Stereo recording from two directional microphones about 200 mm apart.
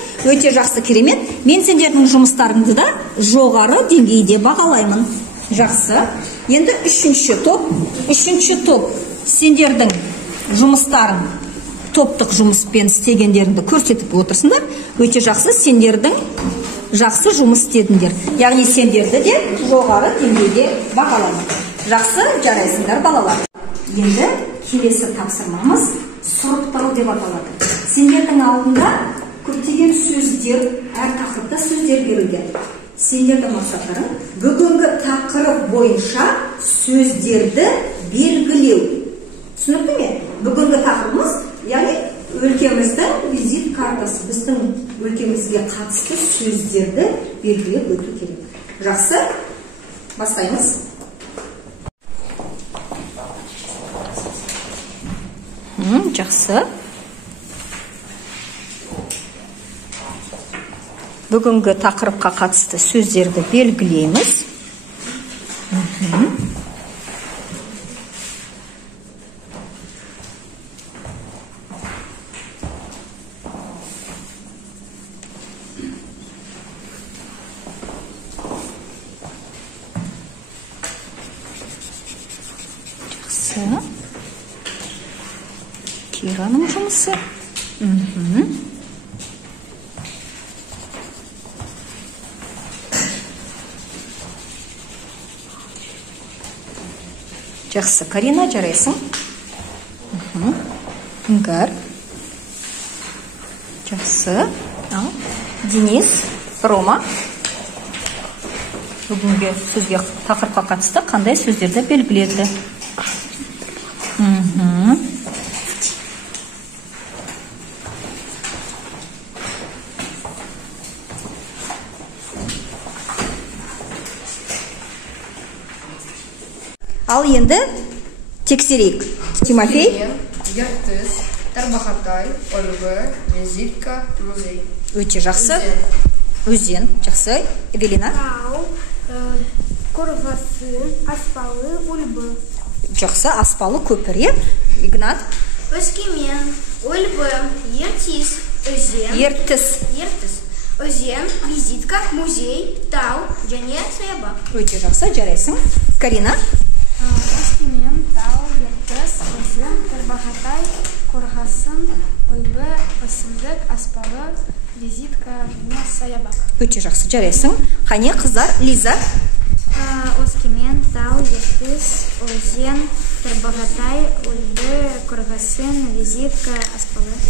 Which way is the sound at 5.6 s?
45° left (ahead or behind).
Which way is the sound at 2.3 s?
35° left (ahead or behind).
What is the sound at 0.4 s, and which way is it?
A woman's voice, 45° left (ahead or behind).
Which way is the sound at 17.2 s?
35° left (ahead or behind).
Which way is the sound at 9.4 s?
25° left (ahead or behind).